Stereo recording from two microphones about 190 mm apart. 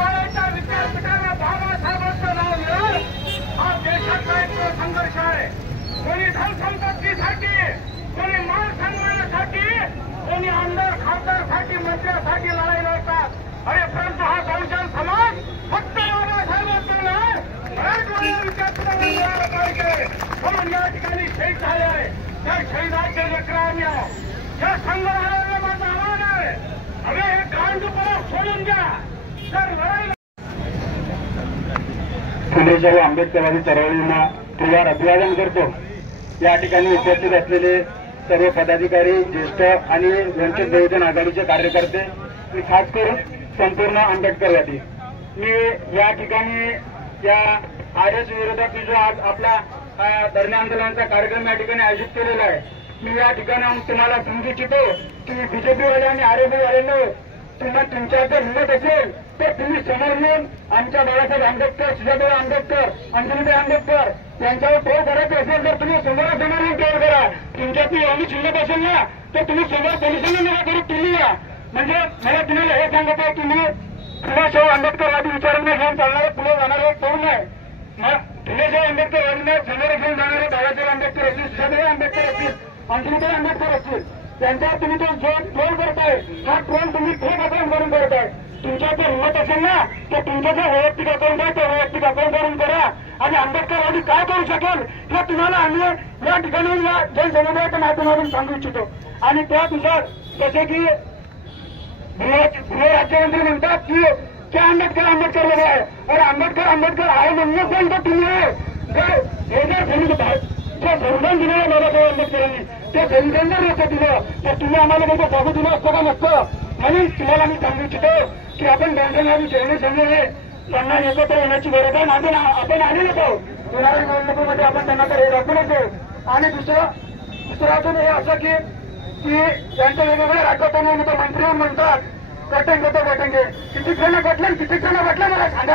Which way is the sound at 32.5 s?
50° left (ahead or behind).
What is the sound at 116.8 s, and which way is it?
A man's voice, 35° left (ahead or behind).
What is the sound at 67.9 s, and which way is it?
A man's voice, 40° left (ahead or behind).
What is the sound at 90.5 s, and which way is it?
Speech, 40° left (ahead or behind).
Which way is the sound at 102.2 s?
45° left (ahead or behind).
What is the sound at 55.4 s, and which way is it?
A man's voice, 40° left (ahead or behind).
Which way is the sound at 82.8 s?
30° left (ahead or behind).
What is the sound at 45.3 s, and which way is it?
A man's voice, 40° left (ahead or behind).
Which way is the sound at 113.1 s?
50° left (ahead or behind).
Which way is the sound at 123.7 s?
25° left (ahead or behind).